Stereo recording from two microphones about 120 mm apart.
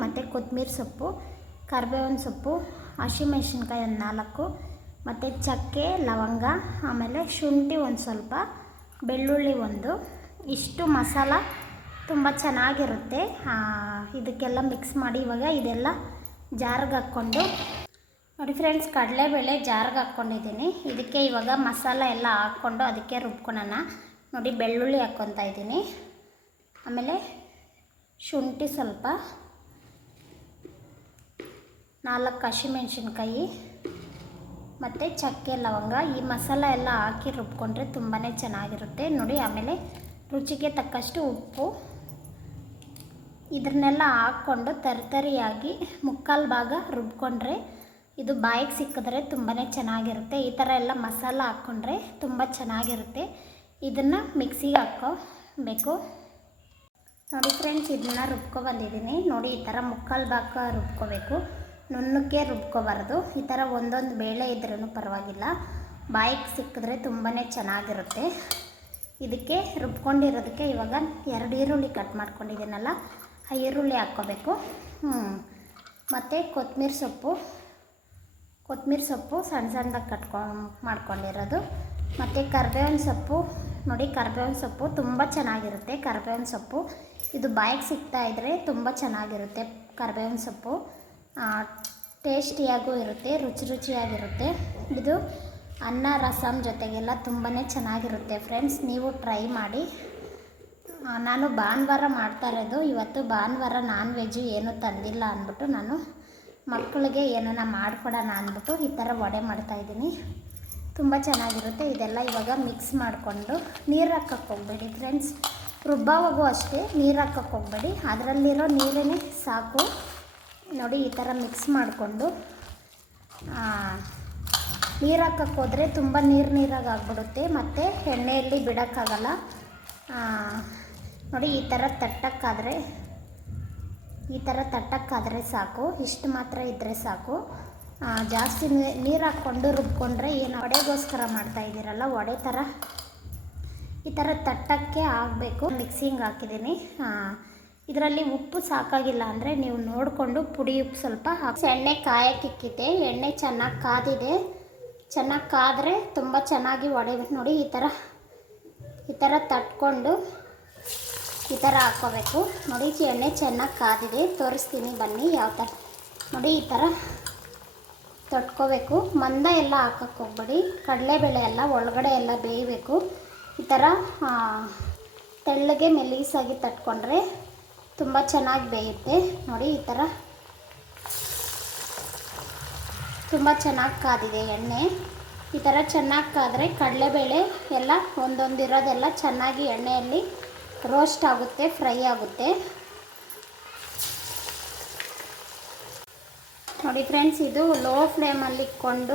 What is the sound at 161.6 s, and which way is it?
A woman's voice, 30° right (ahead or behind).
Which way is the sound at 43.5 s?
20° right (ahead or behind).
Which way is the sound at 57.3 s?
20° right (ahead or behind).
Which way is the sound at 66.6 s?
20° right (ahead or behind).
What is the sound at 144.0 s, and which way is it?
A woman's voice, 20° right (ahead or behind).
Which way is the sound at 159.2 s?
30° right (ahead or behind).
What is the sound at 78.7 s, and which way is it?
A woman's voice, 15° right (ahead or behind).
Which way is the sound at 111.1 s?
25° right (ahead or behind).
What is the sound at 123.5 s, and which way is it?
A woman's voice, 20° right (ahead or behind).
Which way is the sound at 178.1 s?
25° right (ahead or behind).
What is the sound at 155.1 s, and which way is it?
A woman's voice, 30° right (ahead or behind).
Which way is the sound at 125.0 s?
25° right (ahead or behind).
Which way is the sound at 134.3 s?
20° right (ahead or behind).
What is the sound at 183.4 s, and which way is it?
A woman's voice, 30° right (ahead or behind).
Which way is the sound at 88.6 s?
25° right (ahead or behind).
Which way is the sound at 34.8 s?
25° right (ahead or behind).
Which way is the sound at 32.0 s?
20° right (ahead or behind).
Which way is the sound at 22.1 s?
15° right (ahead or behind).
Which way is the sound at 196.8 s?
25° right (ahead or behind).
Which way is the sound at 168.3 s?
30° right (ahead or behind).